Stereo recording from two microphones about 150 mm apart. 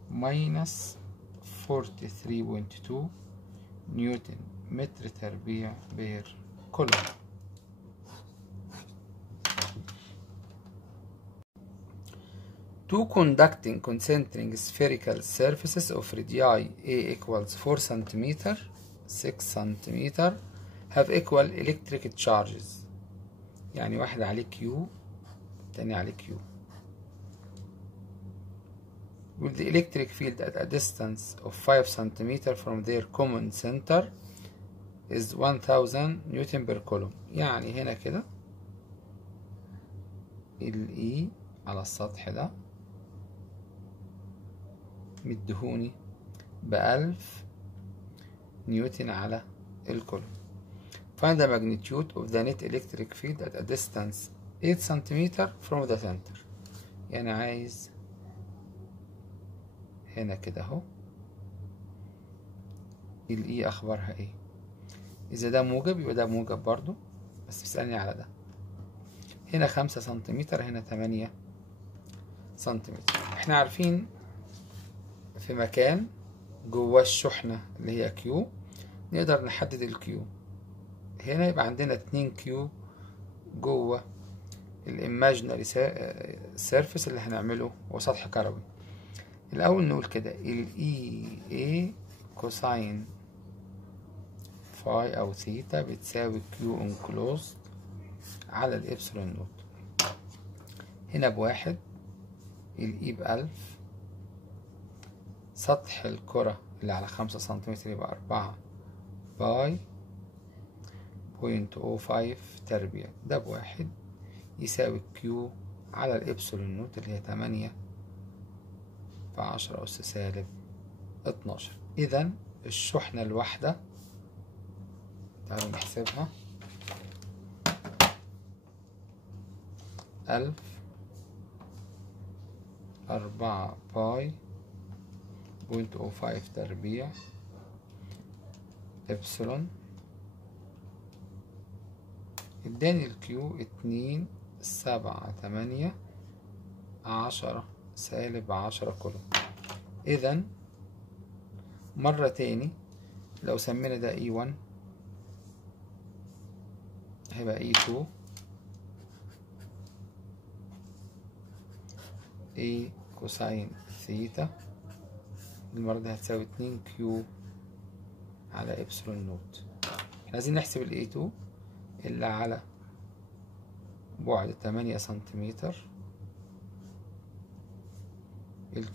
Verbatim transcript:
ماينس ثلاثة وأربعين فاصلة اثنين نيوتن متر تربيع بير كولوم. Two conducting concentric spherical surfaces of radii A equals four centimeters, six centimeters have equal electric charges. يعني واحد عليه Q التاني عليه Q. With the electric field at a distance of five centimeters from their common center is one thousand Newton per coulomb. يعني هنا كده ال E على السطح ده مدهوني بألف نيوتن على الكولوم. Find the magnitude of the net electric field at a distance eight centimeters from the center. يعني عايز هنا كده اهو ال E اخبارها ايه؟ اذا ده موجب يبقى ده موجب برضو، بس بيسألني على ده. هنا خمسة سنتيمتر، هنا تمانية سنتيمتر. احنا عارفين في مكان جوه الشحنة اللي هي كيو نقدر نحدد الكيو. هنا يبقى عندنا اتنين كيو جوه الايماجينري سيرفيس اللي هنعمله هو سطح كروي. الاول نقول كده ال اي اي كوساين فاي او ثيتا بتساوي كيو انكلوزد على الابسلون نوت. هنا بواحد، الاي بألف، سطح الكرة اللي على خمسة سنتيمتر يبقى أربعة باي بوينت او فايف تربيع، ده بواحد يساوي كيو على الابسلون نوت اللي هي تمانية في عشرة أس سالب اتناشر. إذا الشحنة الواحدة تعالوا نحسبها ألف أربعة باي بوينت او فايف تربيع ابسلون اداني الكيو اتنين سبعة تمانية عشرة سالب عشرة كولوم. اذا مرة تاني لو سمينا ده اي واحد هيبقى اي اتنين اي كوساين ثيتا، المرة دي هتساوي اتنين كيو على ابسلون نوت. احنا عايزين نحسب ال اي اتنين اللي على بعد تمانية سنتيمتر،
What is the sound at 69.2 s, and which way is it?
Speech, 50° left (ahead or behind).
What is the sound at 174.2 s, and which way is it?
Speech, 50° left (ahead or behind).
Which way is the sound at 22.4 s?
50° left (ahead or behind).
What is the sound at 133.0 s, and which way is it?
Speech, 55° left (ahead or behind).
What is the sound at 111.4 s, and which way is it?
Speech, 55° left (ahead or behind).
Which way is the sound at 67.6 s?
50° left (ahead or behind).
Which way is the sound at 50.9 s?
50° left (ahead or behind).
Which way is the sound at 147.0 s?
55° left (ahead or behind).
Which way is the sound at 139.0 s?
60° left (ahead or behind).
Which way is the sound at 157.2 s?
55° left (ahead or behind).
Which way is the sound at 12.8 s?
65° left (ahead or behind).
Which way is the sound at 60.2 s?
55° left (ahead or behind).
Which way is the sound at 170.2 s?
50° left (ahead or behind).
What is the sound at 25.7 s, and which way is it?
Speech, 50° left (ahead or behind).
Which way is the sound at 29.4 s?
55° left (ahead or behind).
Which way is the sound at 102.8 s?
60° left (ahead or behind).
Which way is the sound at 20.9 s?
55° left (ahead or behind).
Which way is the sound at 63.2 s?
55° left (ahead or behind).